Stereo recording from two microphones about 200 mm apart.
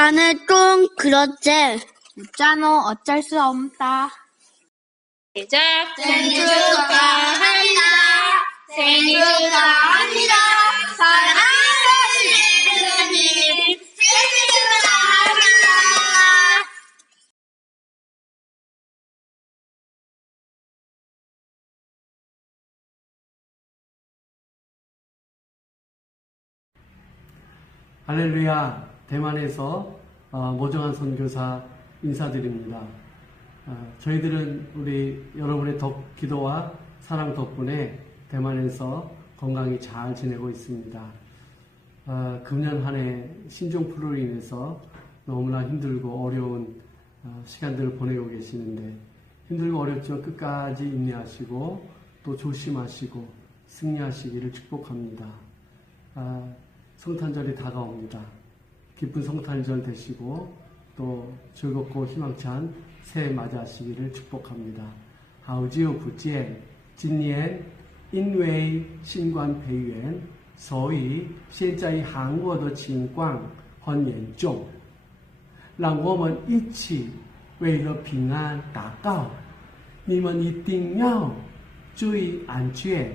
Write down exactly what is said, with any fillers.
나는 좀 그렇지. 있잖아, 어쩔 수 없다. 시작! 생일 축하합니다. 생일 축하합니다. 사랑하는 예수님, 생일 축하합니다. 할렐루야, 대만에서 어, 모정한 선교사 인사드립니다. 어, 저희들은 우리 여러분의 덕, 기도와 사랑 덕분에 대만에서 건강히 잘 지내고 있습니다. 어, 금년 한 해 신종플루로 인해서 너무나 힘들고 어려운 어, 시간들을 보내고 계시는데, 힘들고 어렵지만 끝까지 인내하시고 또 조심하시고 승리하시기를 축복합니다. 어, 성탄절이 다가옵니다. 기쁜 성탄절 되시고 또 즐겁고 희망찬 새해 맞이하시기를 축복합니다. 하우지우 부지엔今年因为新冠肺炎所以现在韩国的情况很严重，让我们一起为了平安祷告，你们一定要注意安全。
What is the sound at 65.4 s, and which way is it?
Speech, 15° left (ahead or behind).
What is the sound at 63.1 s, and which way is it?
Speech, 15° left (ahead or behind).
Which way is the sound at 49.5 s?
15° left (ahead or behind).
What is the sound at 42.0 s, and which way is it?
A man's voice, 15° left (ahead or behind).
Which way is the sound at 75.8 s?
15° left (ahead or behind).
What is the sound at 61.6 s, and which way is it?
A man's voice, 15° left (ahead or behind).